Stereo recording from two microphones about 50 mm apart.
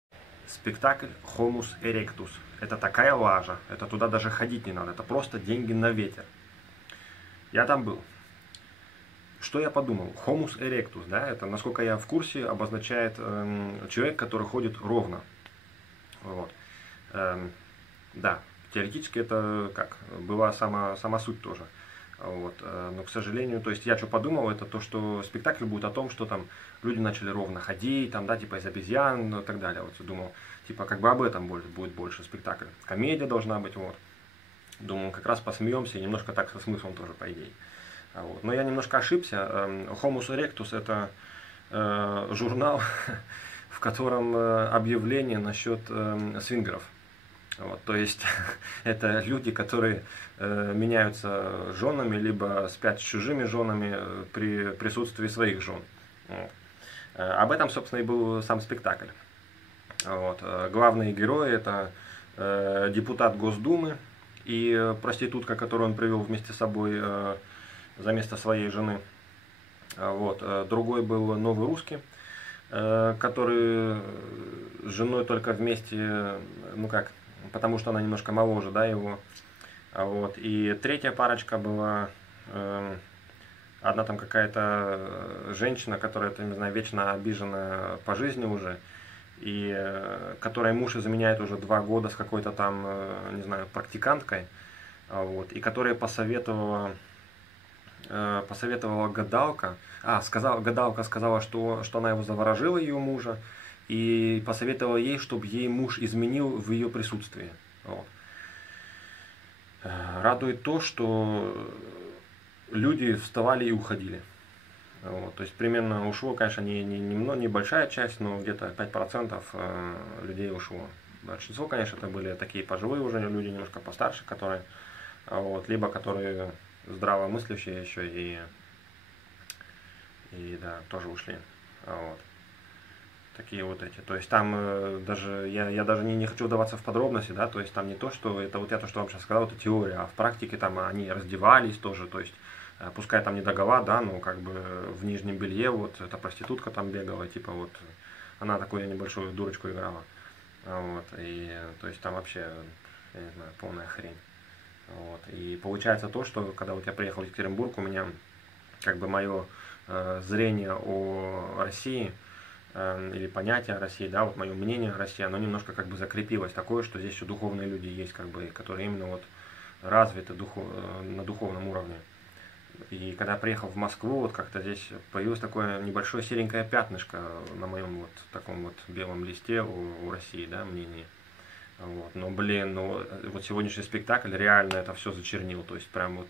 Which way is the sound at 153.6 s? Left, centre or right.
Left.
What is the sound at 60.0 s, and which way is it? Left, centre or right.
Speech, left.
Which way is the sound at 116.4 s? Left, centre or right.
Left.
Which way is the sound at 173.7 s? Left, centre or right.
Left.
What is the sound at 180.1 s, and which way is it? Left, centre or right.
Speech, left.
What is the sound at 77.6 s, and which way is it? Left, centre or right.
Speech, left.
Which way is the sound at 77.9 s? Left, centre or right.
Left.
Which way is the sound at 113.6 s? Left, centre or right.
Left.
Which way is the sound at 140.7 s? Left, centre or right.
Centre.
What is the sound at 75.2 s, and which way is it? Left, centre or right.
Speech, left.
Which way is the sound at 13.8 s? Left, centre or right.
Left.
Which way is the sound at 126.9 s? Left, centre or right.
Left.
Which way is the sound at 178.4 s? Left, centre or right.
Left.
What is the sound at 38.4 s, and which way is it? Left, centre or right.
Speech, left.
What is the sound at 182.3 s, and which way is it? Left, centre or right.
Speech, left.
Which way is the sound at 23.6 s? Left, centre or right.
Left.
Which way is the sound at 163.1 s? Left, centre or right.
Left.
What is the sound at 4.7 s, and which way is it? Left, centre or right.
Speech, left.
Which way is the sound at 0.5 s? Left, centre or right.
Left.